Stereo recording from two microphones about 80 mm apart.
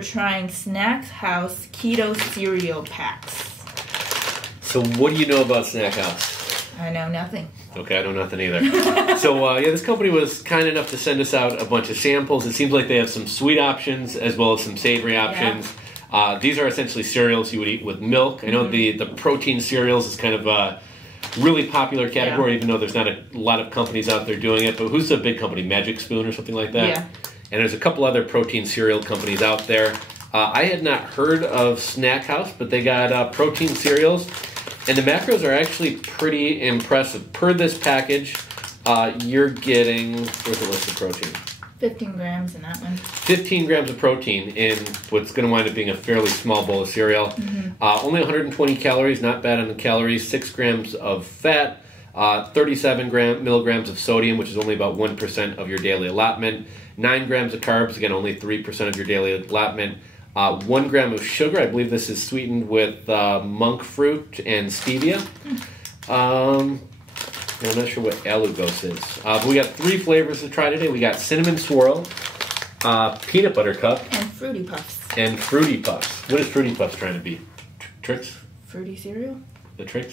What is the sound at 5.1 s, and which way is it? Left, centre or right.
Speech, centre.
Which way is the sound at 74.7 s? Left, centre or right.
Centre.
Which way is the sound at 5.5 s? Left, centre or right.
Centre.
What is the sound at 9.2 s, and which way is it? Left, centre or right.
Speech, centre.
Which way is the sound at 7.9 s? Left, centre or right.
Centre.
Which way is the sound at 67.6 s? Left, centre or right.
Left.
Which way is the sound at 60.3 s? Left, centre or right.
Centre.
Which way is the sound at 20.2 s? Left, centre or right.
Centre.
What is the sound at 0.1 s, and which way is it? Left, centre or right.
Speech, centre.